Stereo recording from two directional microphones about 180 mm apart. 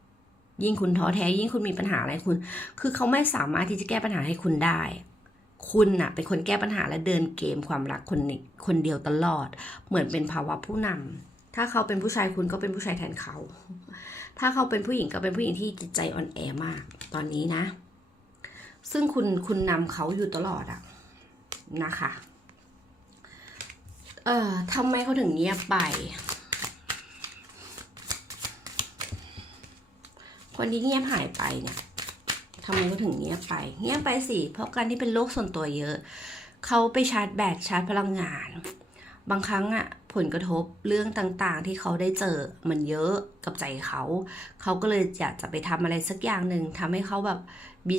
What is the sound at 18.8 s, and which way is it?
Speech, 5° right (ahead or behind).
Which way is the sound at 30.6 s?
20° right (ahead or behind).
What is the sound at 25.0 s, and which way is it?
Speech, 5° right (ahead or behind).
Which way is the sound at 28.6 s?
20° right (ahead or behind).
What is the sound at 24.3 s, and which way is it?
Speech, 20° right (ahead or behind).